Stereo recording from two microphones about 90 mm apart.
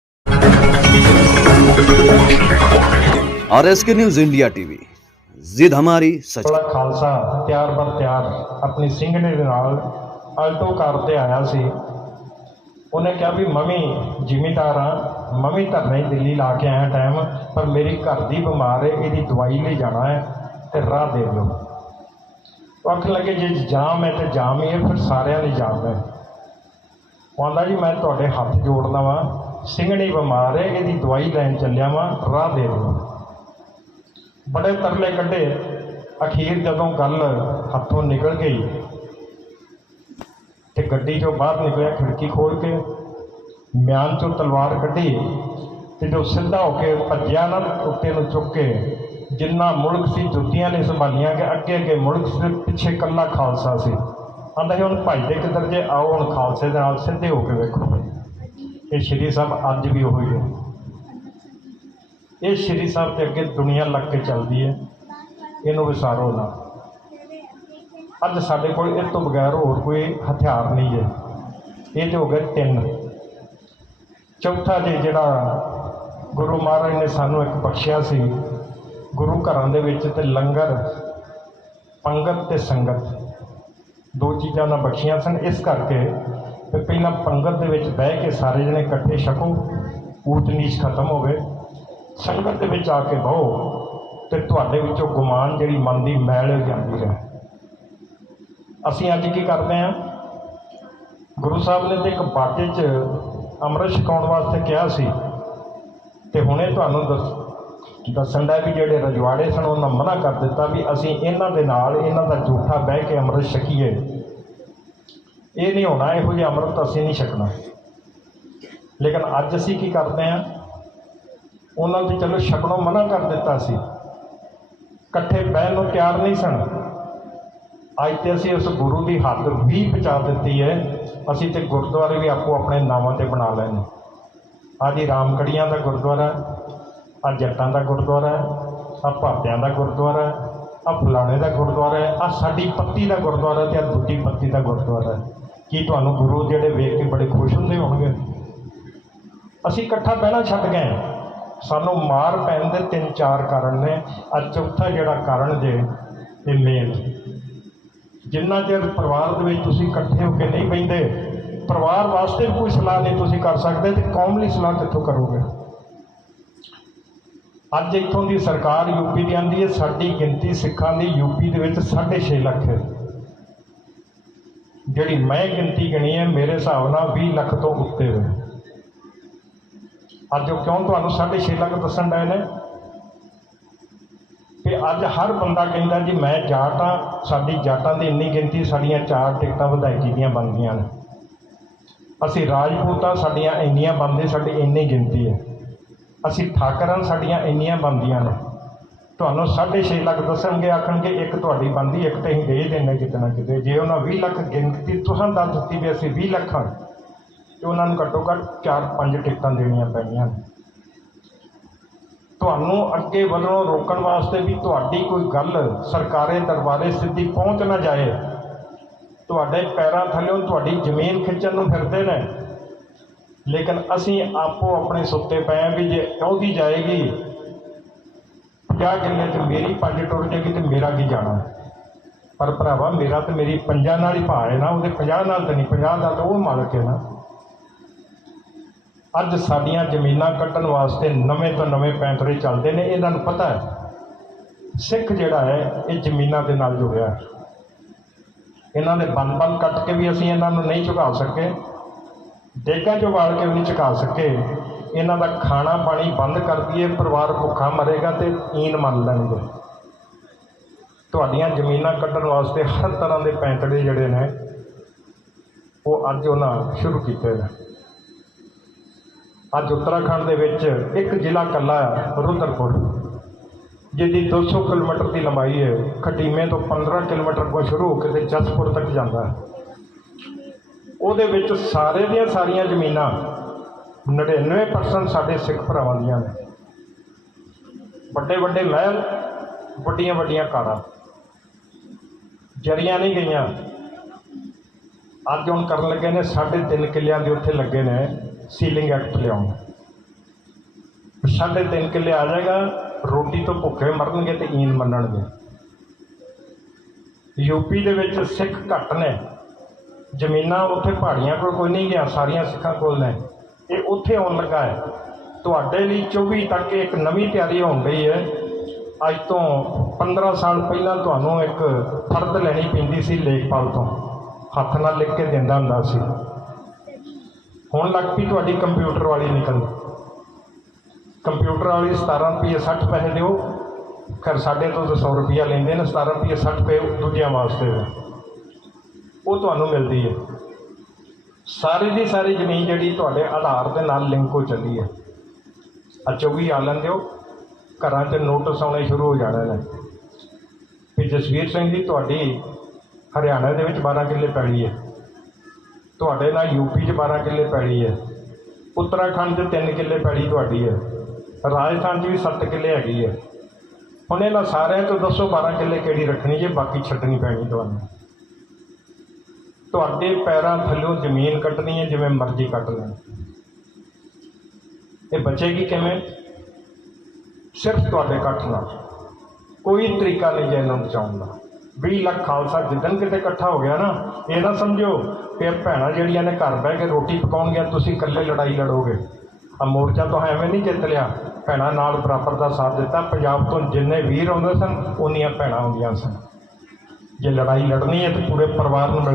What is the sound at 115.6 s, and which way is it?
A man's voice, 15° left (ahead or behind).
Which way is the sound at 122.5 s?
10° left (ahead or behind).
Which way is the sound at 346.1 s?
5° right (ahead or behind).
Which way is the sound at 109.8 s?
5° left (ahead or behind).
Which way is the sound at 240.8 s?
15° left (ahead or behind).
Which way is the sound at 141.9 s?
5° left (ahead or behind).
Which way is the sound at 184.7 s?
10° left (ahead or behind).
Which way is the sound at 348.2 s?
15° left (ahead or behind).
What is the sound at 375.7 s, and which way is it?
A man's voice, centre (ahead or behind).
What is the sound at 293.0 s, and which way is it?
A man's voice, centre (ahead or behind).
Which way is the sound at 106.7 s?
20° left (ahead or behind).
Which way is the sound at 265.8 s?
10° left (ahead or behind).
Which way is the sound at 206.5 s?
25° left (ahead or behind).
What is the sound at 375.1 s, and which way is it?
A man's voice, 5° right (ahead or behind).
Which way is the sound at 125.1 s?
5° left (ahead or behind).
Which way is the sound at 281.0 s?
10° left (ahead or behind).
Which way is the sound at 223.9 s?
5° left (ahead or behind).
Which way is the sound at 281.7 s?
10° left (ahead or behind).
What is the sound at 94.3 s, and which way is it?
A man's voice, 5° left (ahead or behind).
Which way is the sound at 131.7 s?
Centre (ahead or behind).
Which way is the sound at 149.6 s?
5° left (ahead or behind).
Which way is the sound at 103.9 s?
10° left (ahead or behind).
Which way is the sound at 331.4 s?
Centre (ahead or behind).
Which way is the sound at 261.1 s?
Centre (ahead or behind).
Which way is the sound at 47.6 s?
20° left (ahead or behind).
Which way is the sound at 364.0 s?
Centre (ahead or behind).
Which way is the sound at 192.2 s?
5° left (ahead or behind).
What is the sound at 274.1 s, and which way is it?
A man's voice, 5° left (ahead or behind).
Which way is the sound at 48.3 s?
5° left (ahead or behind).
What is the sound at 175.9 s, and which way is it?
A man's voice, 10° left (ahead or behind).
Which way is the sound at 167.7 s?
5° left (ahead or behind).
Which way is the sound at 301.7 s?
Centre (ahead or behind).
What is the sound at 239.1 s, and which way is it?
A man's voice, 5° left (ahead or behind).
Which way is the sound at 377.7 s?
Centre (ahead or behind).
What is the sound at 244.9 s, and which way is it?
A man's voice, 5° left (ahead or behind).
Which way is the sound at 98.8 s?
10° left (ahead or behind).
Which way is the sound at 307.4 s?
Centre (ahead or behind).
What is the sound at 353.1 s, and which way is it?
A man's voice, 5° left (ahead or behind).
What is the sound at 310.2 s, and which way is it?
A man's voice, 5° left (ahead or behind).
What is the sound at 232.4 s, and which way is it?
A man's voice, centre (ahead or behind).